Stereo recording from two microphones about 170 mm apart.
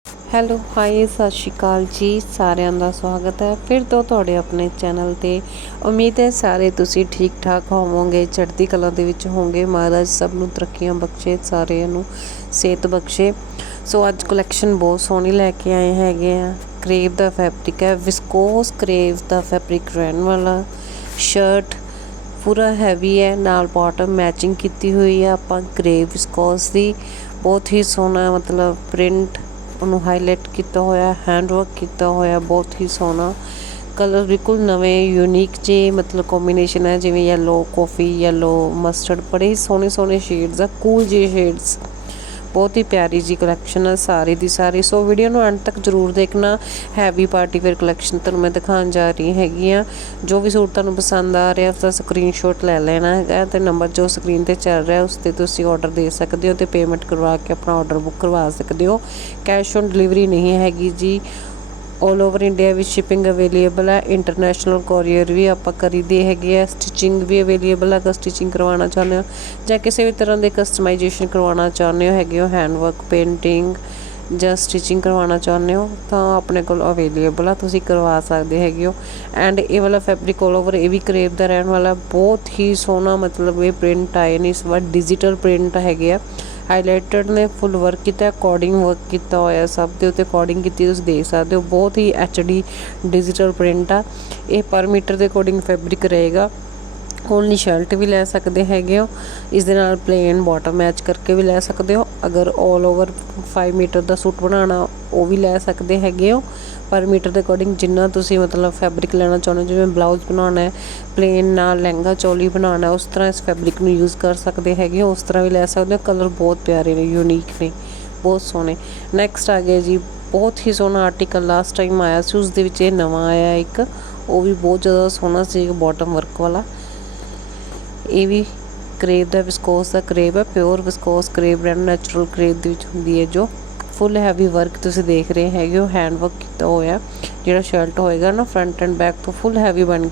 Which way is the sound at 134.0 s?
40° right (ahead or behind).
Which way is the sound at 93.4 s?
45° right (ahead or behind).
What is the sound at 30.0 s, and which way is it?
A woman's voice, 50° right (ahead or behind).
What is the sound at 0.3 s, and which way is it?
A woman's voice, 55° right (ahead or behind).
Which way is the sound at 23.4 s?
50° right (ahead or behind).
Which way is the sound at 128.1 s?
50° right (ahead or behind).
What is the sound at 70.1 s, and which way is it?
Speech, 45° right (ahead or behind).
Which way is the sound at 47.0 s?
45° right (ahead or behind).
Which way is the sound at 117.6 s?
45° right (ahead or behind).